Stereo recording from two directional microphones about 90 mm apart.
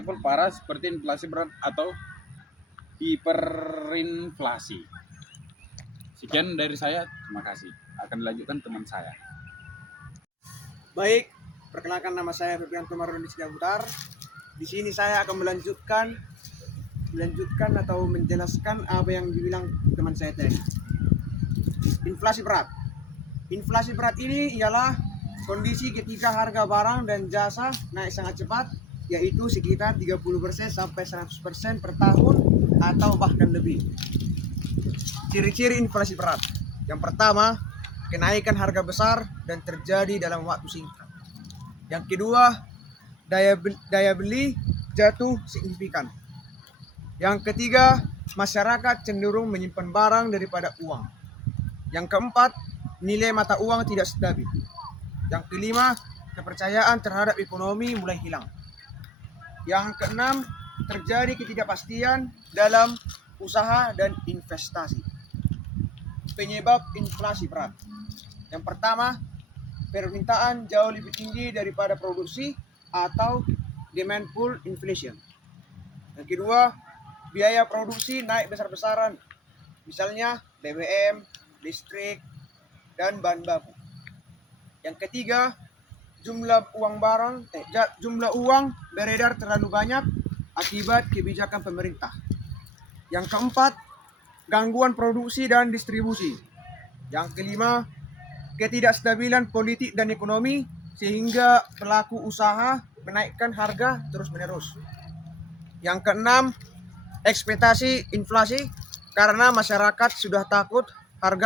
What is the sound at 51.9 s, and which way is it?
Speech, 5° right (ahead or behind).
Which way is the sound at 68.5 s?
15° right (ahead or behind).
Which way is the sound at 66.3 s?
10° right (ahead or behind).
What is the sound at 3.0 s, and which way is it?
Speech, 50° right (ahead or behind).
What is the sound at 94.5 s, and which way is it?
Speech, 20° right (ahead or behind).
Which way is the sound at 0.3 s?
35° right (ahead or behind).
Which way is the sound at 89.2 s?
15° right (ahead or behind).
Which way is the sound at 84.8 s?
10° right (ahead or behind).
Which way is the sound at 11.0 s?
20° right (ahead or behind).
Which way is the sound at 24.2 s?
30° right (ahead or behind).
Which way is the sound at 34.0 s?
60° left (ahead or behind).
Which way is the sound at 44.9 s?
5° left (ahead or behind).